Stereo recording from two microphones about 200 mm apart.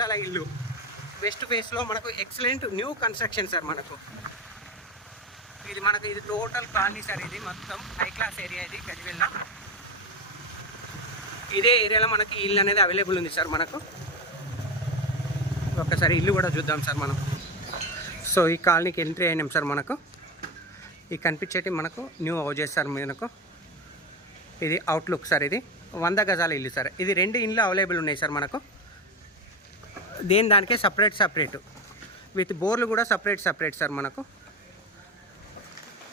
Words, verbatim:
గజాల ఇల్లు వెస్ట్ ఫేస్లో మనకు ఎక్సలెంట్ న్యూ కన్స్ట్రక్షన్ సార్. మనకు ఇది మనకు ఇది టోటల్ కాలనీ సార్. ఇది మొత్తం హై క్లాస్ ఏరియా. ఇది గజ్వేల్ ఇదే ఏరియాలో మనకి ఇల్లు అనేది అవైలబుల్ ఉంది సార్. మనకు ఒక్కసారి ఇల్లు కూడా చూద్దాం సార్ మనం. సో ఈ కాలనీకి ఎంట్రీ అయినాం సార్. మనకు ఈ కనిపించేటి మనకు న్యూ హౌజెస్ సార్. మనకు ఇది అవుట్లుక్ సార్. ఇది వంద గజాల ఇల్లు సార్. ఇది రెండు ఇండ్లు అవైలబుల్ ఉన్నాయి సార్. మనకు దేని దానికే సపరేట్ సపరేట్ విత్ బోర్లు కూడా సపరేట్ సపరేట్ సార్. మనకు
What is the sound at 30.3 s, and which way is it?
Speech, 30° left (ahead or behind).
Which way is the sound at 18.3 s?
15° left (ahead or behind).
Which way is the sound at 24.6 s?
15° left (ahead or behind).